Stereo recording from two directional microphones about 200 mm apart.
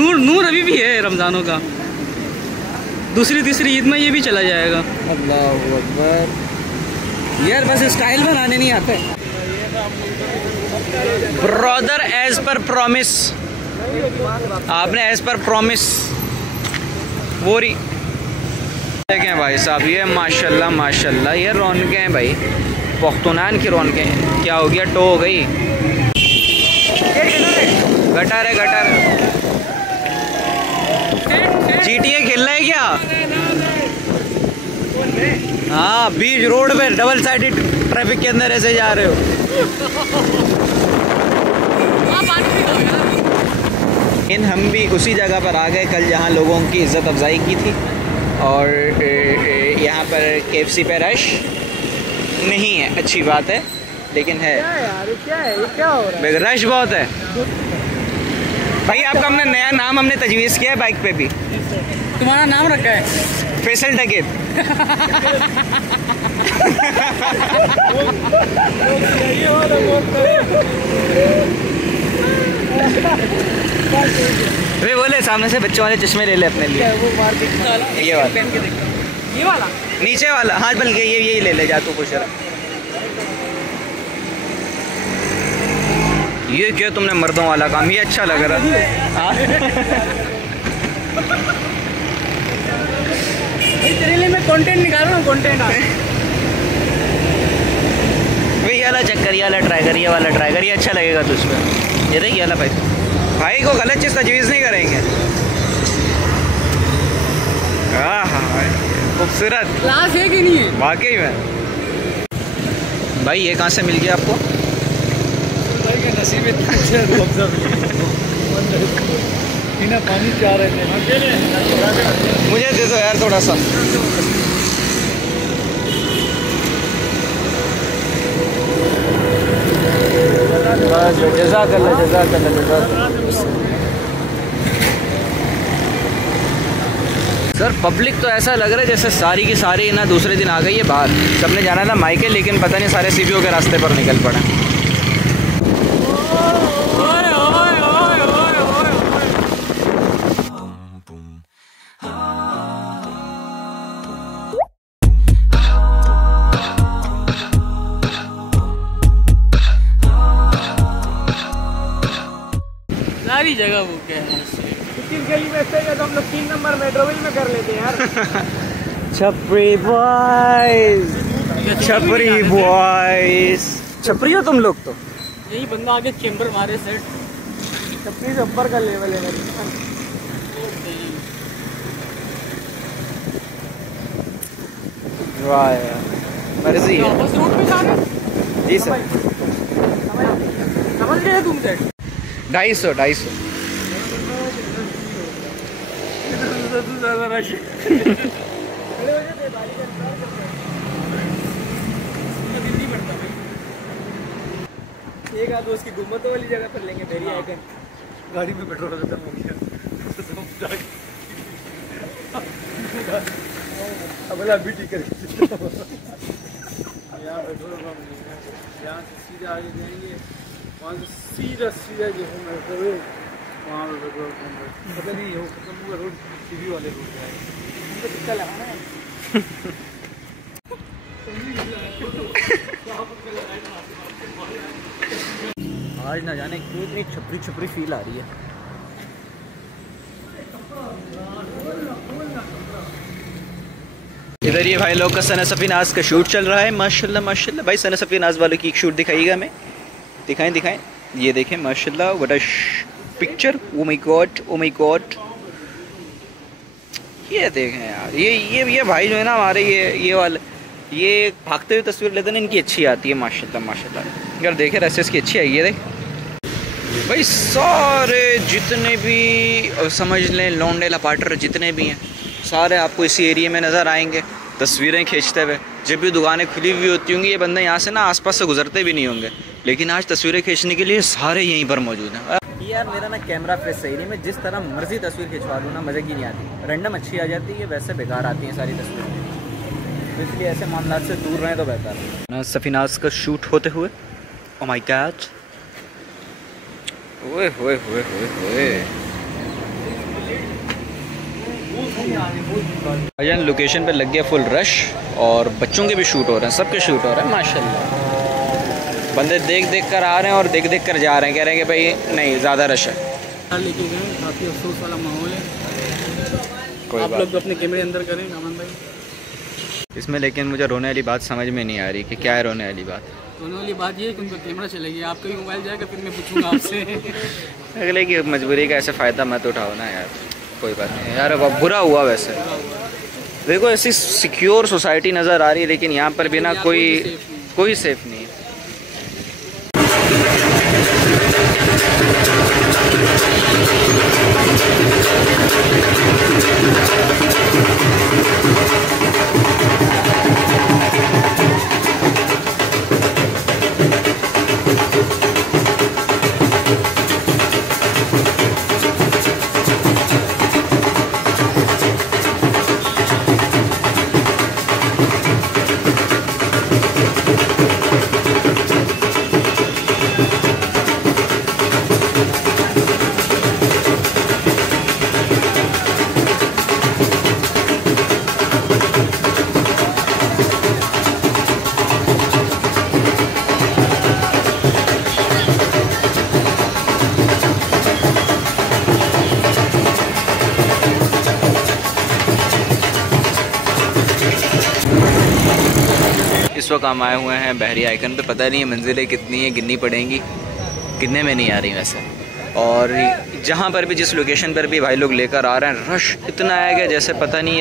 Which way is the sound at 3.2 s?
5° left (ahead or behind).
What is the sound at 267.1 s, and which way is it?
A man's voice, 5° left (ahead or behind).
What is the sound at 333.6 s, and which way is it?
Speech, 20° left (ahead or behind).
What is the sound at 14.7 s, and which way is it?
Speech, 5° left (ahead or behind).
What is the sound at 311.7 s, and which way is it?
Speech, 10° left (ahead or behind).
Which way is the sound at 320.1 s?
10° left (ahead or behind).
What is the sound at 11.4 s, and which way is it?
Speech, 5° left (ahead or behind).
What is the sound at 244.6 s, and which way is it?
Speech, centre (ahead or behind).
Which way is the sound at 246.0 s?
20° left (ahead or behind).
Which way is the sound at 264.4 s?
Centre (ahead or behind).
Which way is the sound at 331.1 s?
Centre (ahead or behind).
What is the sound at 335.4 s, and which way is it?
Speech, 15° left (ahead or behind).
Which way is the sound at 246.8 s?
10° right (ahead or behind).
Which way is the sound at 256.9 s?
Centre (ahead or behind).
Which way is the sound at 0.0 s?
Centre (ahead or behind).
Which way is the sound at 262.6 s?
10° left (ahead or behind).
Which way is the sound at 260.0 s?
15° left (ahead or behind).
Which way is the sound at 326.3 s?
Centre (ahead or behind).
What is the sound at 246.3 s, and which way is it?
Speech, 5° left (ahead or behind).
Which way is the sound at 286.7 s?
10° left (ahead or behind).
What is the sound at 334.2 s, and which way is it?
Speech, 10° left (ahead or behind).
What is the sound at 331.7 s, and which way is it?
Speech, 10° left (ahead or behind).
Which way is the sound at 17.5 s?
5° left (ahead or behind).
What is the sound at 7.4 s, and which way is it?
Speech, 50° left (ahead or behind).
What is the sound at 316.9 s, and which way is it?
Speech, 5° left (ahead or behind).